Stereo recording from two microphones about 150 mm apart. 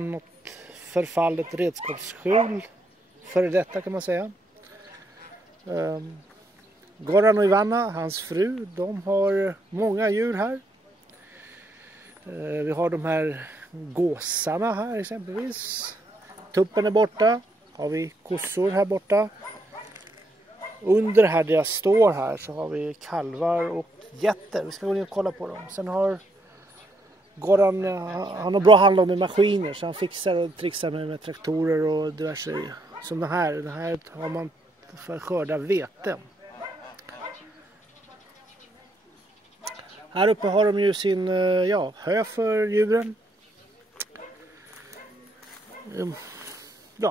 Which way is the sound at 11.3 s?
15° right (ahead or behind).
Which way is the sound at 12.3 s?
15° right (ahead or behind).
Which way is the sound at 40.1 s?
35° right (ahead or behind).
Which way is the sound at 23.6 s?
5° right (ahead or behind).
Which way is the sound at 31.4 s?
20° right (ahead or behind).